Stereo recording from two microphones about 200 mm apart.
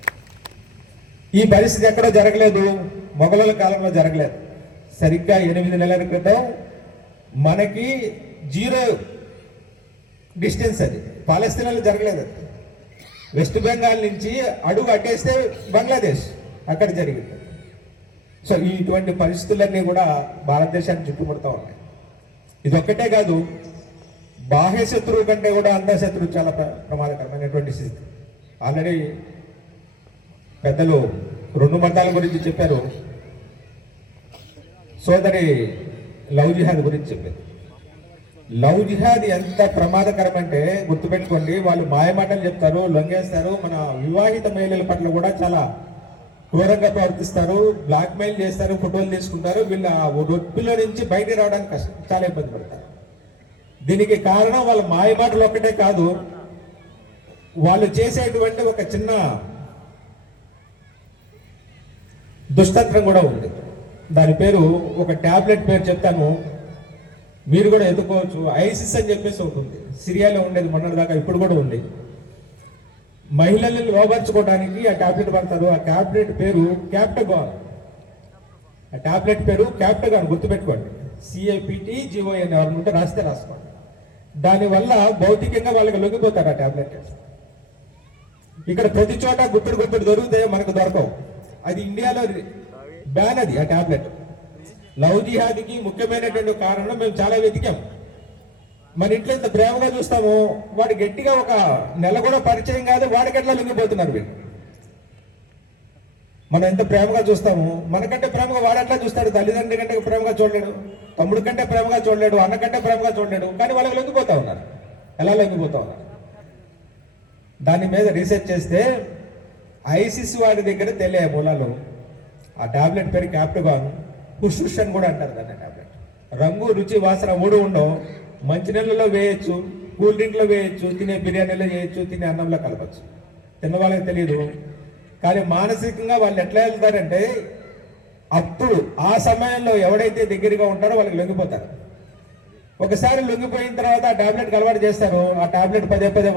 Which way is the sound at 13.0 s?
55° right (ahead or behind).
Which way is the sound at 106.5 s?
60° right (ahead or behind).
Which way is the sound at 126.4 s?
60° right (ahead or behind).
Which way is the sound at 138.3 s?
60° right (ahead or behind).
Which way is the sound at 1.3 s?
60° right (ahead or behind).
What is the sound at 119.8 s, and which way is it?
Speech, 60° right (ahead or behind).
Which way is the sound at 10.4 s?
60° right (ahead or behind).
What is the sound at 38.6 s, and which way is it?
A man's voice, 60° right (ahead or behind).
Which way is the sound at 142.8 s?
60° right (ahead or behind).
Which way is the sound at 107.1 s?
35° right (ahead or behind).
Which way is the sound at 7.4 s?
60° right (ahead or behind).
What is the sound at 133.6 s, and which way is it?
Speech, 60° right (ahead or behind).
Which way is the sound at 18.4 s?
55° right (ahead or behind).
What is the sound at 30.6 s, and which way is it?
A man's voice, 60° right (ahead or behind).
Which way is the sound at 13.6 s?
60° right (ahead or behind).